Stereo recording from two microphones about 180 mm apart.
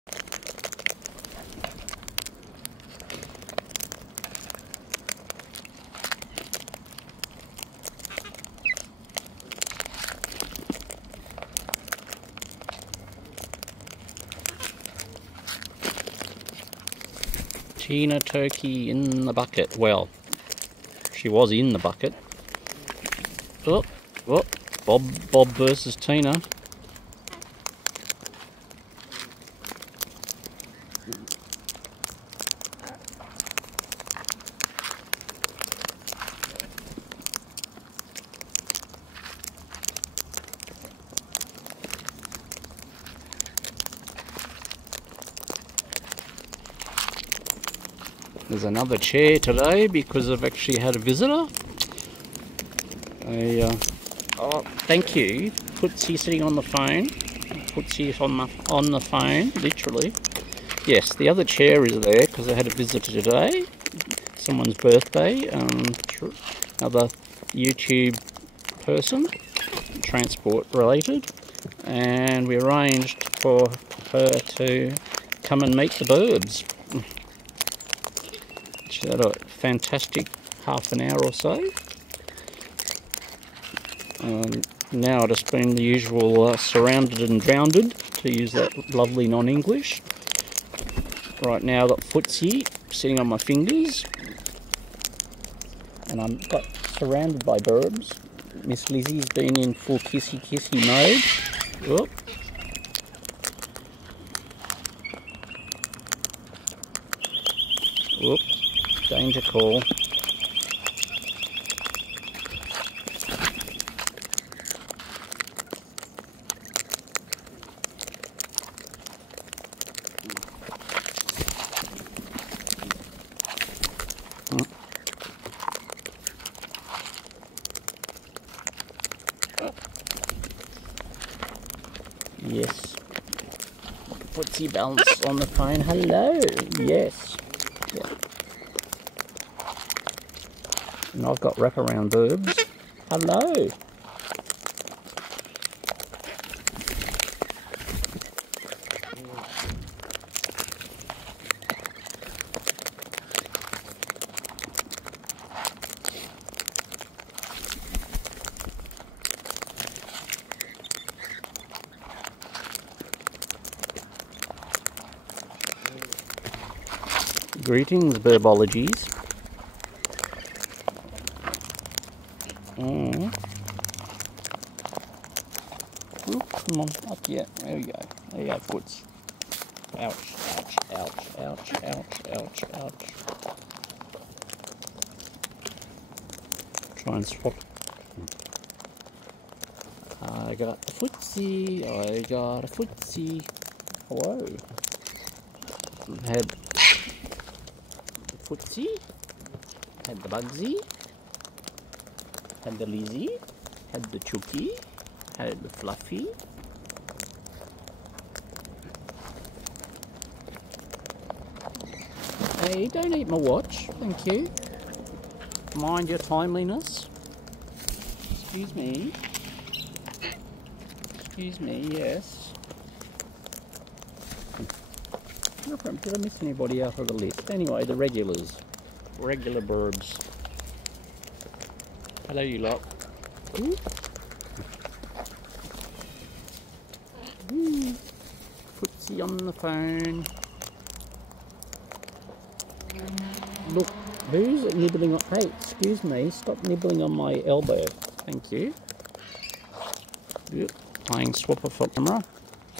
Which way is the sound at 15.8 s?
40° left (ahead or behind).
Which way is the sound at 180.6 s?
20° left (ahead or behind).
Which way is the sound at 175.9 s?
40° right (ahead or behind).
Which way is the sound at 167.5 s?
10° left (ahead or behind).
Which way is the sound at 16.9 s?
70° left (ahead or behind).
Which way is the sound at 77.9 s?
10° right (ahead or behind).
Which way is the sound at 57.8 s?
Centre (ahead or behind).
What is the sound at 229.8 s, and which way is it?
Speech, 45° left (ahead or behind).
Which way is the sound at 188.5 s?
15° left (ahead or behind).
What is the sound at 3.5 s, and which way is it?
Crumpling, 15° left (ahead or behind).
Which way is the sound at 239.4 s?
15° left (ahead or behind).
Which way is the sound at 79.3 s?
Centre (ahead or behind).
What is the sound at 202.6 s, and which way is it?
Speech, 5° left (ahead or behind).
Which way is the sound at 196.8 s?
60° right (ahead or behind).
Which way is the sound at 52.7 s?
5° left (ahead or behind).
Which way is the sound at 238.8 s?
35° left (ahead or behind).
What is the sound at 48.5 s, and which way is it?
Speech, 5° right (ahead or behind).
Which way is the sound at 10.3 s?
35° left (ahead or behind).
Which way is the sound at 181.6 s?
10° left (ahead or behind).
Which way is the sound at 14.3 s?
35° right (ahead or behind).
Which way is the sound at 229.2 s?
45° left (ahead or behind).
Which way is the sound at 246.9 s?
40° right (ahead or behind).